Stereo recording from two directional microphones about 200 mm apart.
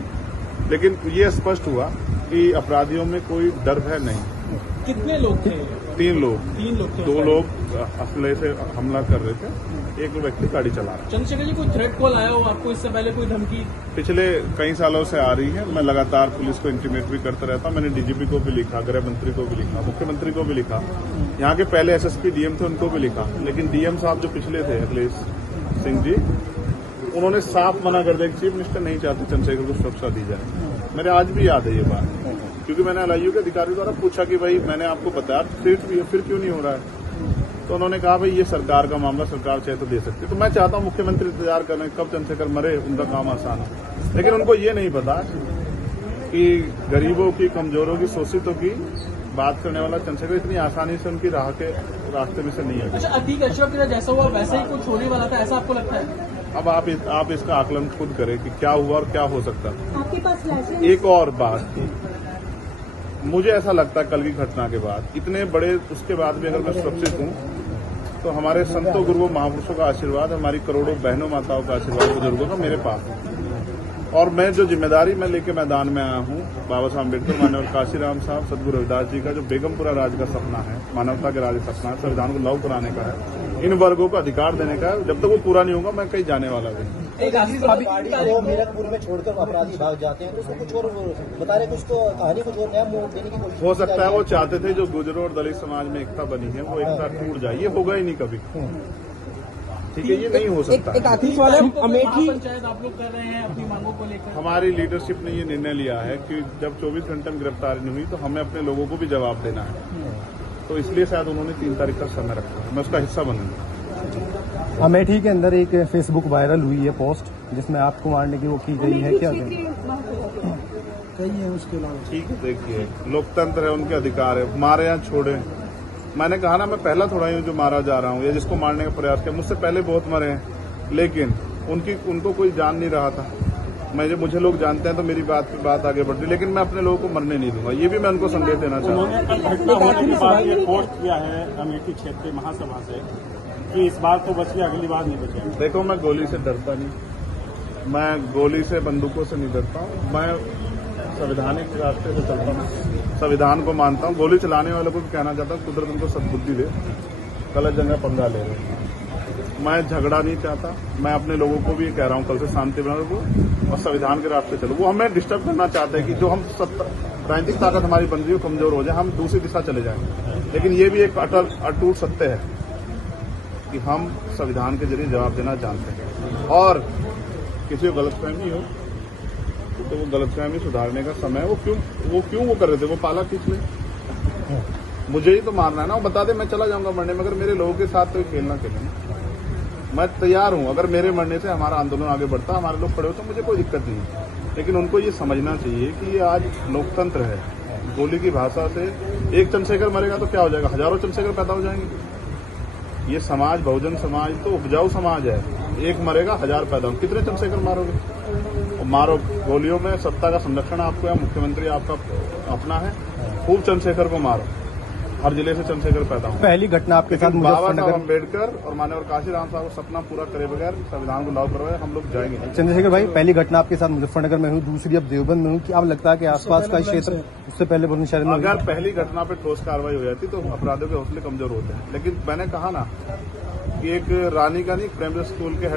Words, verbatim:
लेकिन ये स्पष्ट हुआ कि अपराधियों में कोई डर भय नहीं। कितने लोग थे? तीन लोग तीन लोग थे। दो लोग असले से हमला कर रहे थे, एक व्यक्ति गाड़ी चला रहा। चंद्रशेखर जी, कोई थ्रेट कॉल आया हो आपको इससे पहले, कोई धमकी? पिछले कई सालों से आ रही है। मैं लगातार पुलिस को इंटीमेट भी करता रहता हूं। मैंने डीजीपी को भी लिखा, गृह मंत्री को भी लिखा, मुख्यमंत्री को भी लिखा, यहाँ के पहले एसएसपी डीएम थे उनको भी लिखा। लेकिन डीएम साहब जो पिछले थे अखिलेश सिंह जी, उन्होंने साफ मना कर दिया कि चीफ मिनिस्टर नहीं चाहते चंद्रशेखर को सुरक्षा दी जाए। मेरे आज भी याद है ये बात, क्योंकि मैंने एलआईयू के अधिकारियों द्वारा पूछा कि भाई मैंने आपको बताया सीट भी है, फिर क्यों नहीं हो रहा है? तो उन्होंने कहा भाई ये सरकार का मामला, सरकार चाहे तो दे सकती है। तो मैं चाहता हूं मुख्यमंत्री इंतजार कर रहे हैं कब चंद्रशेखर मरे, उनका काम आसान है। लेकिन उनको ये नहीं पता कि गरीबों की, कमजोरों की, शोषितों की बात करने वाला चंद्रशेखर इतनी आसानी से उनकी राह के रास्ते में से नहीं है। अच्छा, अतीक अशरफ के जैसा हुआ वैसे ही कुछ होने वाला था, ऐसा आपको लगता है? अब आप इस, आप इसका आकलन खुद करें कि क्या हुआ और क्या हो सकता है। आपके पास एक और बात थी, मुझे ऐसा लगता है कल की घटना के बाद, इतने बड़े उसके बाद भी अगर मैं सुरक्षित हूं तो हमारे संतों, गुरुओं, महापुरुषों का आशीर्वाद, हमारी करोड़ों बहनों माताओं का आशीर्वाद, बुजुर्गों का मेरे पास है। और मैं जो जिम्मेदारी मैं लेके मैदान में आया हूं, बाबा साहब अम्बेडकर, मानव काशीराम साहब, सदगुरु रविदास जी का जो बेगमपुरा राज का सपना है, मानवता के राज का सपना है, संविधान को लागू कराने का है, इन वर्गों को अधिकार देने का है, जब तक वो पूरा नहीं होगा मैं कहीं जाने वाला नहीं। मीरकपुर में छोड़कर अपराधी भाग जाते हैं, तो उसको कुछ और बता रहे, कुछ तो कहानी कुछ और नया मोड़ देने की कोशिश हो सकता है। वो चाहते थे जो गुजरों और दलित समाज में एकता बनी है वो एकता टूट जाए, ये होगा ही नहीं कभी। ठीक है, ये नहीं हो सकता। एक आखिरी सवाल है, अमेठी पंचायत आप लोग कर रहे हैं अपनी मांगों को लेकर? हमारी लीडरशिप ने ये निर्णय लिया है कि जब चौबीस घंटे में गिरफ्तारी नहीं हुई तो हमें अपने लोगों को भी जवाब देना है, तो इसलिए शायद उन्होंने तीन तारीख का समय रखा है, मैं उसका हिस्सा बनूंगा। अमेठी के अंदर एक फेसबुक वायरल हुई है पोस्ट जिसमें आपको मारने की वो की गई है, क्या कही है उसके अलावा? ठीक है, देखिए लोकतंत्र है, उनके अधिकार है, मारे या छोड़े। मैंने कहा ना, मैं पहला थोड़ा ही हूँ जो मारा जा रहा हूँ या जिसको मारने का प्रयास किया, मुझसे पहले बहुत मरे हैं, लेकिन उनकी उनको कोई जान नहीं रहा था। मैं मुझे लोग जानते हैं तो मेरी बात पे बात आगे बढ़ती, लेकिन मैं अपने लोगों को मरने नहीं दूंगा, ये भी मैं उनको संदेश देना चाहूँगा। पोस्ट किया है अमेठी क्षेत्रीय महासभा से कि इस बार तो बचिए, अगली बार नहीं बचे। देखो, मैं गोली से डरता नहीं, मैं गोली से, बंदूकों से नहीं डरता हूँ, मैं संवैधानिक रास्ते से चलता हूँ, संविधान को मानता हूँ। गोली चलाने वालों को भी कहना चाहता हूँ कुदरत उनको सद्बुद्धि दे, गलत जगह पंगा ले रहे हैं। मैं झगड़ा नहीं चाहता, मैं अपने लोगों को भी कह रहा हूँ कल से शांति बना रखो और संविधान के रास्ते चलो। वो हमें डिस्टर्ब करना चाहते हैं कि जो हम राजनीतिक ताकत हमारी बन रही है कमजोर हो जाए, हम दूसरी दिशा चले जाएं। लेकिन ये भी एक अटल अटूट सत्य है कि हम संविधान के जरिए जवाब देना जानते हैं, और किसी को गलतफहमी हो तो वो गलतफहमी सुधारने का समय, वो क्यों वो क्यों वो कर रहे थे, वो पाला खींच ले, मुझे ही तो मारना है ना, वो बता दे मैं चला जाऊंगा मरने में, अगर मेरे लोगों के साथ तो खेलना खेलें, मैं तैयार हूं। अगर मेरे मरने से हमारा आंदोलन आगे बढ़ता, हमारे लोग खड़े हो तो मुझे कोई दिक्कत नहीं है। लेकिन उनको ये समझना चाहिए कि ये आज लोकतंत्र है, गोली की भाषा से एक चंद्रशेखर मरेगा तो क्या हो जाएगा, हजारों चंद्रशेखर पैदा हो जाएंगे। ये समाज, बहुजन समाज तो उपजाऊ समाज है, एक मरेगा हजार पैदा हो, कितने चंद्रशेखर मारोगे? और मारो गोलियों में, सत्ता का संरक्षण आपको है, मुख्यमंत्री आपका अपना है, खूब चंद्रशेखर को मारो, हर जिले से चंद्रशेखर पैदा हो। पहली घटना आपके साथ बाबा साहब अम्बेडकर और मानव काशीराम साहब को सपना पूरा करे बगैर संविधान को लागू करवाए हम लोग जाएंगे। चंद्रशेखर भाई, पहली घटना आपके साथ मुजफ्फरनगर में हुई, दूसरी अब देवबंद में हुई, क्या लगता है कि आसपास का क्षेत्र उससे पहले बुलंदशहर में? अगर पहली घटना पे ठोस कार्रवाई हो जाती तो अपराधियों के हौसले कमजोर होते हैं। लेकिन मैंने कहा ना कि एक रानी का नहीं, प्राइमरी स्कूल के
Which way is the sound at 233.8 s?
10° left (ahead or behind).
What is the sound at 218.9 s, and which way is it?
A man's voice, centre (ahead or behind).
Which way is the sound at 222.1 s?
Centre (ahead or behind).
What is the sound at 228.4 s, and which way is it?
A man's voice, 5° right (ahead or behind).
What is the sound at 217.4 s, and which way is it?
A man's voice, centre (ahead or behind).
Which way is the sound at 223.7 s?
50° left (ahead or behind).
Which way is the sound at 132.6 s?
Centre (ahead or behind).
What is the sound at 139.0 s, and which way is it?
A man's voice, centre (ahead or behind).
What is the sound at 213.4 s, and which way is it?
A man's voice, centre (ahead or behind).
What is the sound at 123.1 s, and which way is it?
A man's voice, centre (ahead or behind).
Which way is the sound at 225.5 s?
50° left (ahead or behind).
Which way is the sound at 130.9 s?
Centre (ahead or behind).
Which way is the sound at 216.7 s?
20° left (ahead or behind).